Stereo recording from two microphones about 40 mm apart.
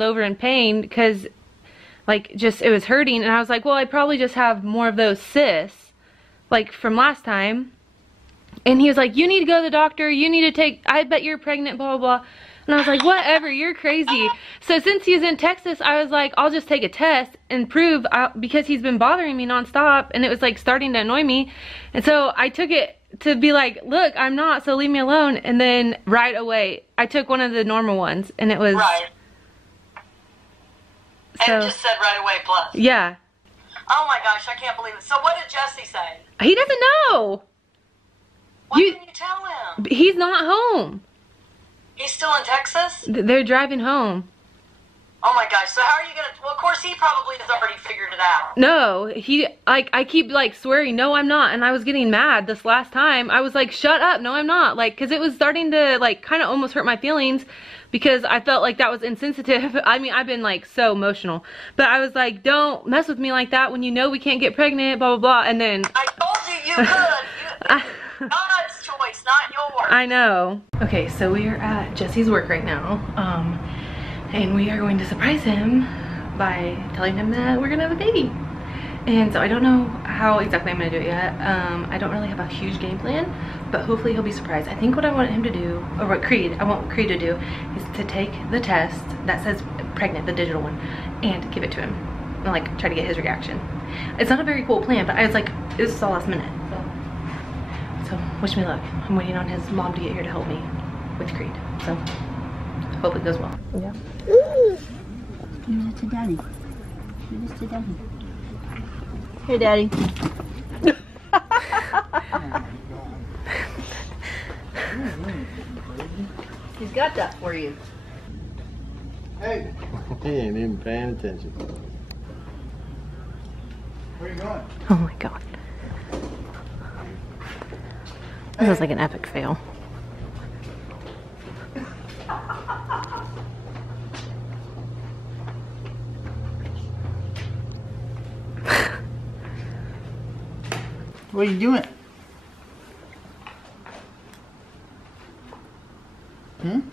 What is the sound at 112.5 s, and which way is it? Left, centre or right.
Speech, left.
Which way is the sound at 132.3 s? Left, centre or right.
Centre.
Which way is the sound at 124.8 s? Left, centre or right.
Centre.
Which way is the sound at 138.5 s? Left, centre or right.
Centre.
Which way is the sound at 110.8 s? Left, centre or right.
Left.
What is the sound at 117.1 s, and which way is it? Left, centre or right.
Speech, centre.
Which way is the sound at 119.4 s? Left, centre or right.
Centre.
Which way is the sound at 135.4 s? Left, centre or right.
Centre.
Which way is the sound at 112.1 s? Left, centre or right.
Left.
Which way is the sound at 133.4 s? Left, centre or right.
Centre.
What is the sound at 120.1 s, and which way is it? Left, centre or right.
Speech, centre.